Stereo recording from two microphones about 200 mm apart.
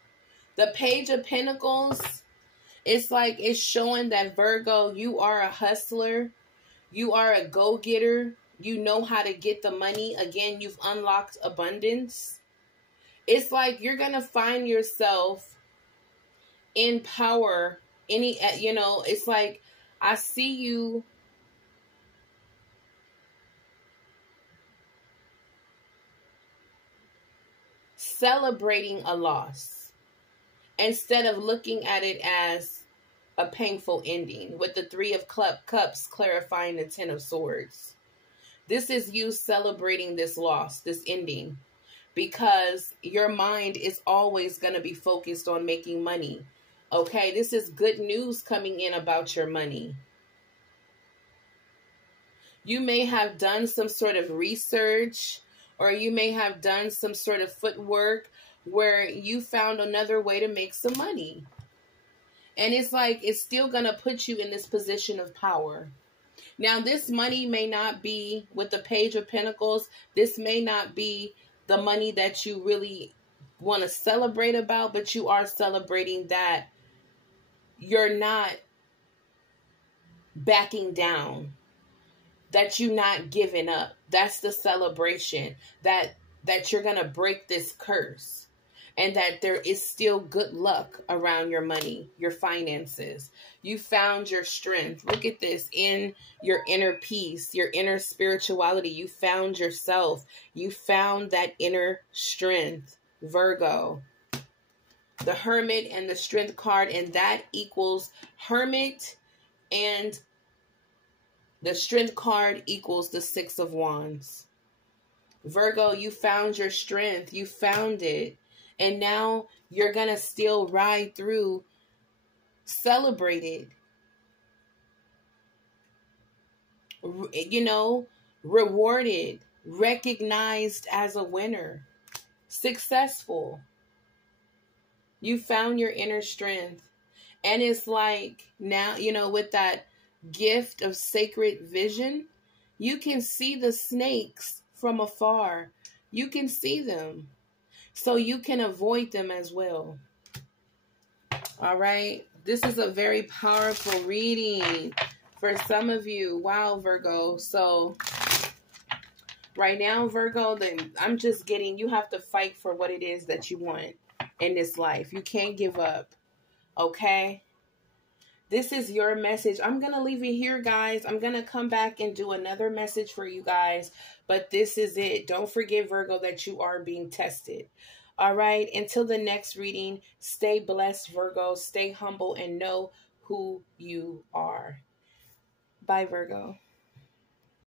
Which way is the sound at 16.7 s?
30° left (ahead or behind).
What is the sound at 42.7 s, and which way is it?
Speech, 35° left (ahead or behind).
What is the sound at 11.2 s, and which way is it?
Speech, 35° left (ahead or behind).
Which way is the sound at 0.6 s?
40° left (ahead or behind).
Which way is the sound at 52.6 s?
30° left (ahead or behind).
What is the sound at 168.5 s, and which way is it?
Speech, 35° left (ahead or behind).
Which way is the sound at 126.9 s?
35° left (ahead or behind).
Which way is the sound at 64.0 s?
30° left (ahead or behind).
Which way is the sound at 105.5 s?
35° left (ahead or behind).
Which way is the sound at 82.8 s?
35° left (ahead or behind).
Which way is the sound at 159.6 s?
40° left (ahead or behind).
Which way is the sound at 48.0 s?
35° left (ahead or behind).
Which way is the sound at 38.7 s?
35° left (ahead or behind).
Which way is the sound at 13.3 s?
40° left (ahead or behind).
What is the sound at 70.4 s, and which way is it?
Speech, 35° left (ahead or behind).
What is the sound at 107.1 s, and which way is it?
Speech, 35° left (ahead or behind).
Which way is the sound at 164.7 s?
45° left (ahead or behind).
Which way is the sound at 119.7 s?
25° left (ahead or behind).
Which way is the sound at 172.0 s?
25° left (ahead or behind).